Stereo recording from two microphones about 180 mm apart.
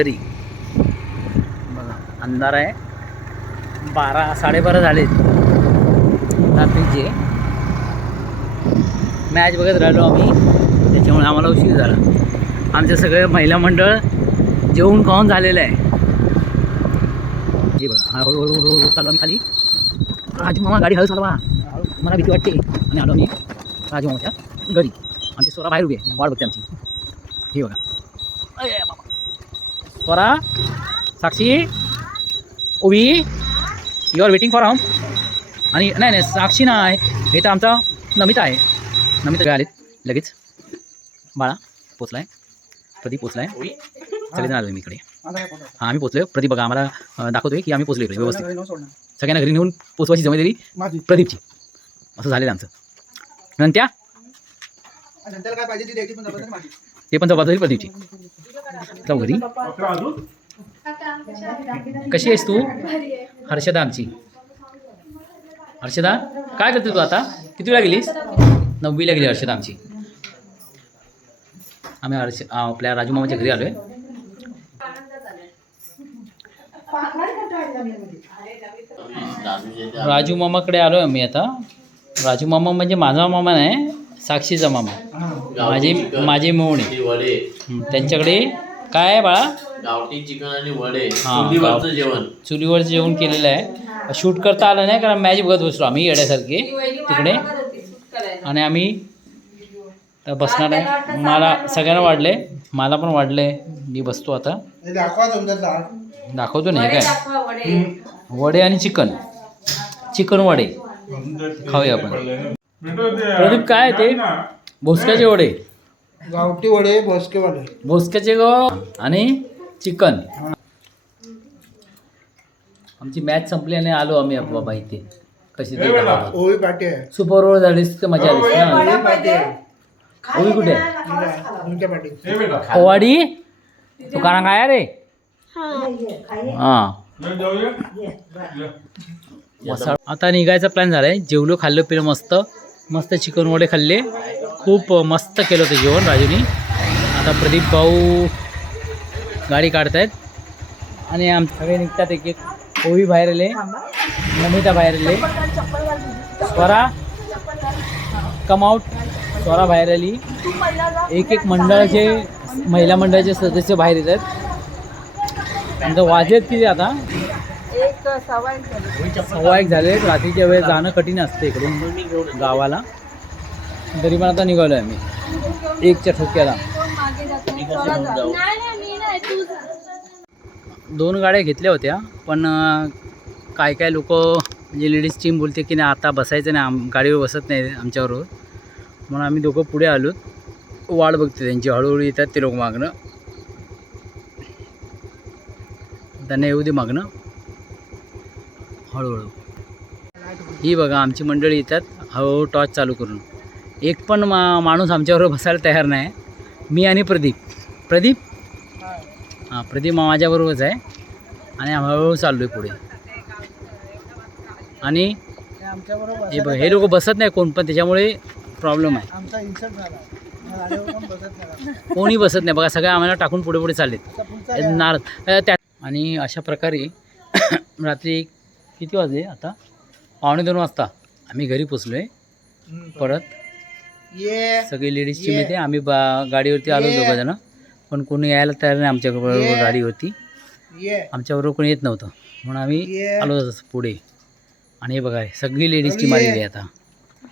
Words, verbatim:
तरी बघा अंधार आहे, बारा साडेबारा झालेत रात्रीचे. मॅच बघत राहिलो आम्ही, त्याच्यामुळे आम्हाला उशीर झाला. आमचं सगळं महिला मंडळ जेवून खाऊन झालेलं आहे. हे बघा हा हळूहळू हळूहळू चाललो आम्ही खाली. राजमामा गाडी हळू चालवा, मला भीती वाटते. आणि आलो मी राजमामाच्या घरी. आमची स्वरा बाहेर उभी आहे, वाट बघते आमची. हे बघा स्वरा, साक्षी उभी, you R waiting for home. आणि नाही नाही साक्षी नाही, हे तर आमचा नमिता आहे. नमिता काय आलेत लगेच. बाळा पोचला आहे, प्रदीप पोचला आहे, सगळेजण आलो मी इकडे. हां आम्ही पोचलो. प्रदीप बघा आम्हाला दाखवतोय की आम्ही पोचलो इकडे व्यवस्थित. सगळ्यांना घरी नेऊन पोचवायची जबाबदारी प्रदीपची. असं झालेलं आमचं. नंत्या ते पण जबाबदारी प्रदीपची. जाऊ घरी. कशी आहेस तू? हर्षदा आमची. हर्षदा काय करते तू आता? कितीला गेलीस? नववीला गेली हर्षदा आमची. आम्ही हर्ष आपल्या राजू मामाच्या घरी आलो आहे. राजू मामाकडे आलो आहे आम्ही आता. राजू मामा म्हणजे माझा मामा नाही, साक्षीचा मामा, माझे माझे मेवणे. त्यांच्याकडे काय आहे बाळा? गावठी चिकन आणि वडे. हां जेवण चुलीवरचं जेवण केलेलं आहे. शूट करता आलं नाही कारण मॅच बघत बसलो आम्ही येड्यासारखे तिकडे. आणि आम्ही तर बसणार आहे. मला सगळ्यांना वाढले, मला पण वाढले. मी बसतो आता. दाखवतो नाही काय? वडे आणि चिकन, चिकन वडे खाऊया आपण. प्रदीप काय ते? भोसक्याचे वडे, गावठी वडे, भोसके वडे, भोसक्याचे गो आणि चिकन. आमची मॅच संपली आणि आलो आम्ही बाबा इथे. कशी सुपर ओव्हर झालीस तर मजा आलीस ना. ओवी कुठे? ओवाडी तुकाराम काय रे? हां आता निघायचा प्लॅन झालाय. जेवलो, खाल्लं पिलं मस्त मस्त. चिकन वडे खाल्ले, खूप मस्त केलं होतं जेवण राजूनी. आता प्रदीप भाऊ गाडी काढतायत आणि आम सगळे निघतात एक एक. ओवी बाहेर आले, नमिता बाहेर आले, स्वरा कम आउट, स्वरा बाहेर आली. एक एक मंडळाचे महिला मंडळाचे सदस्य बाहेर येतात. नंतर वाजलेत किती आता? एक सव्वा एक झाले. रात्रीच्या वेळेस जाणं कठीण असतं इकडून गावाला. तरी पण आता निघालो आहे आम्ही एकच्या ठोक्याला. दोन गाड्या घेतल्या होत्या पण काय काय लोक म्हणजे लेडीज टीम बोलते की नाही आता बसायचं नाही, आम गाडीवर बसत नाही आमच्याबरोबर. म्हणून आम्ही दोघं पुढे आलो. वाट बघते त्यांची. हळूहळू येतात ते लोक मागणं. त्यांना येऊ दे मागणं हळूहळू. ही बघा आमची मंडळी येतात हळूहळू टॉर्च चालू करून. एक पण मा माणूस आमच्याबरोबर बसायला तयार नाही. मी आणि प्रदीप. प्रदीप हां प्रदीप माझ्याबरोबरच आहे. आणि हळूहळू चाललो आहे पुढे. आणि हे बघ हे लोक बसत नाही कोण पण, त्याच्यामुळे प्रॉब्लेम आहे. कोणी बसत नाही बघा. सगळे आम्हाला टाकून पुढे पुढे चाललेत नार त्या. आणि अशा प्रकारे रात्री किती वाजले आता? पावणे दोन वाजता आम्ही घरी पोचलो आहे परत. सगळी लेडीजची मिळते. आम्ही बा गाडीवरती आलो दोघं जण, पण कोणी यायला तयार नाही आमच्याबरोबर गाडीवरती. आमच्याबरोबर कोणी येत नव्हतं म्हणून आम्ही आलो पुढे. आणि हे बघा सगळी लेडीज टीम आलेली आहे आता.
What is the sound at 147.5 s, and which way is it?
Speech, 5° left (ahead or behind).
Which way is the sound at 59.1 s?
5° right (ahead or behind).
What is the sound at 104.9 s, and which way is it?
A man's voice, 90° left.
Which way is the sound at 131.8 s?
60° left (ahead or behind).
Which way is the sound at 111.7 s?
Centre (ahead or behind).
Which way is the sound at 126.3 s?
55° left (ahead or behind).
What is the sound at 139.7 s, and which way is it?
Speech, centre (ahead or behind).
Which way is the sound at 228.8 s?
15° left (ahead or behind).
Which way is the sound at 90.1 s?
Centre (ahead or behind).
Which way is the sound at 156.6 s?
5° left (ahead or behind).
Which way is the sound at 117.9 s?
Centre (ahead or behind).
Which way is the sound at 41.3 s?
10° left (ahead or behind).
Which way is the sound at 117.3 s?
45° left (ahead or behind).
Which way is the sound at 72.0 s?
5° left (ahead or behind).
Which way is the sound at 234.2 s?
50° left (ahead or behind).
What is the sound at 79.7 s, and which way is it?
Speech, centre (ahead or behind).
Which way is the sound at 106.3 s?
5° left (ahead or behind).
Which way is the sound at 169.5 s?
15° left (ahead or behind).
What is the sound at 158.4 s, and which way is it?
Speech, centre (ahead or behind).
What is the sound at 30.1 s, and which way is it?
Speech, 10° left (ahead or behind).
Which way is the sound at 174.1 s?
Centre (ahead or behind).